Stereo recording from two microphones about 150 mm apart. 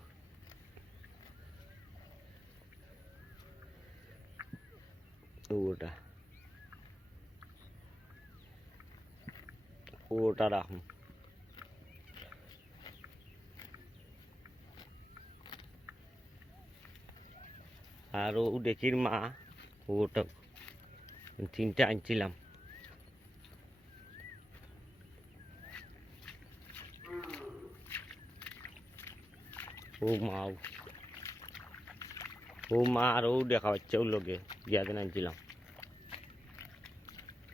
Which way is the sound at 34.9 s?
15° left (ahead or behind).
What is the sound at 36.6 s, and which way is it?
Biting, 25° left (ahead or behind).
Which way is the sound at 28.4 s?
10° left (ahead or behind).